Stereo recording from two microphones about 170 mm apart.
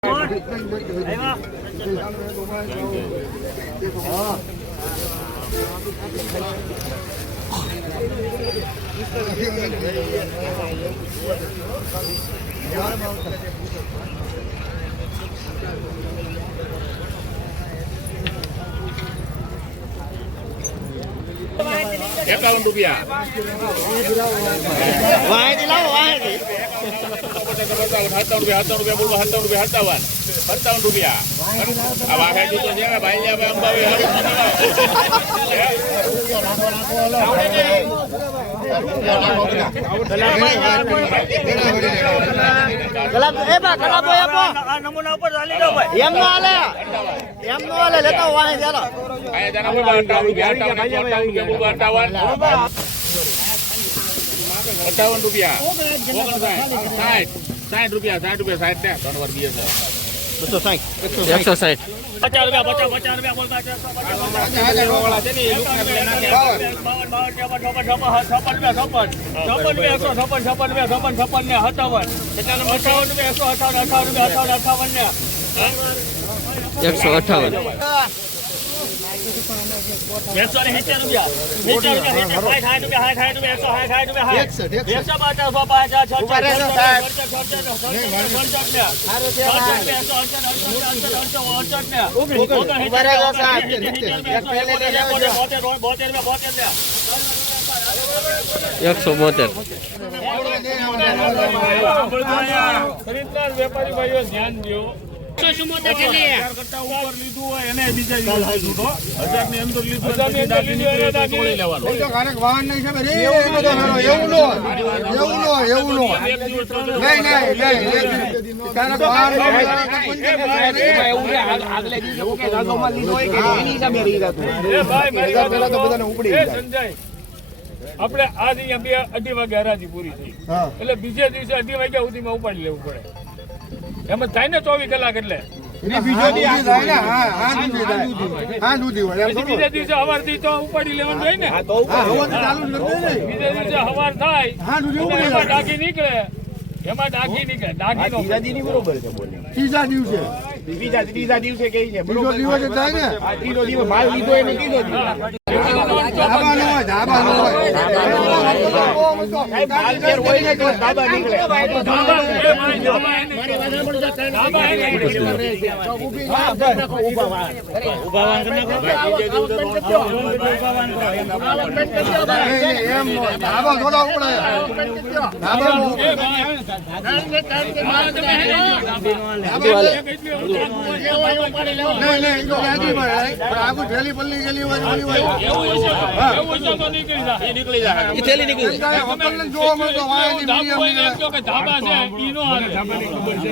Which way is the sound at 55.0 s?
40° right (ahead or behind).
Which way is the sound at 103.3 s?
35° right (ahead or behind).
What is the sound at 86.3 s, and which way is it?
Speech, centre (ahead or behind).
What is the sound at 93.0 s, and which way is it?
Speech, 20° right (ahead or behind).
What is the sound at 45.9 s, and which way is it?
A man's voice, 30° right (ahead or behind).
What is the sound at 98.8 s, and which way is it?
Speech, 5° left (ahead or behind).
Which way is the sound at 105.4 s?
60° right (ahead or behind).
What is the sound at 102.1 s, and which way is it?
Speech, 5° right (ahead or behind).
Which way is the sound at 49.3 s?
65° right (ahead or behind).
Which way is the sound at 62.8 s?
70° right (ahead or behind).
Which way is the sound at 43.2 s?
20° right (ahead or behind).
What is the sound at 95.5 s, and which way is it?
Speech, 55° right (ahead or behind).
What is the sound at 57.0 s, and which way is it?
Speech, 50° right (ahead or behind).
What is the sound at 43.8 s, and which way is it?
A man's voice, 15° left (ahead or behind).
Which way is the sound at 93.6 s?
50° right (ahead or behind).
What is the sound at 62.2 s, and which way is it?
A man's voice, 30° right (ahead or behind).